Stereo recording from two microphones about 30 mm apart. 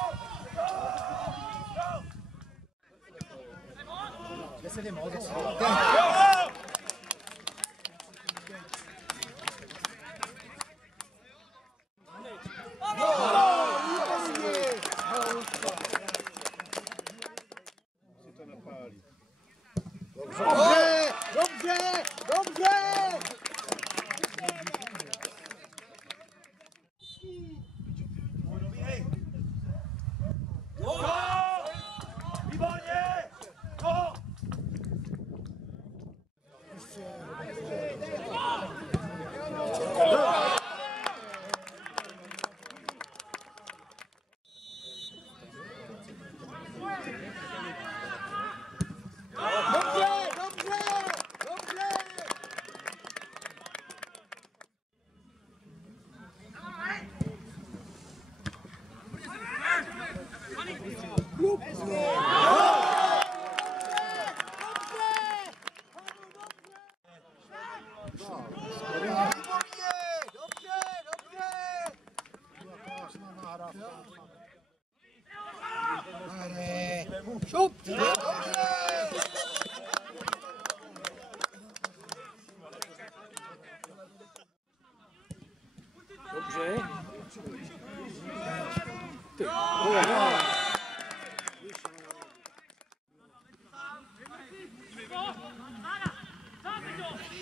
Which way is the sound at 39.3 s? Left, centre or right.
Centre.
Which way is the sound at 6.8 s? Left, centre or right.
Centre.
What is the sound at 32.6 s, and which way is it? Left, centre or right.
Run, centre.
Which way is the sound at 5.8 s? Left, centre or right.
Centre.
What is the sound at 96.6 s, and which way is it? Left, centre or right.
Vehicle, centre.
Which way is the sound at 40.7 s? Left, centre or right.
Left.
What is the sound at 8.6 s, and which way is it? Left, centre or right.
Run, centre.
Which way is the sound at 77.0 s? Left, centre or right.
Centre.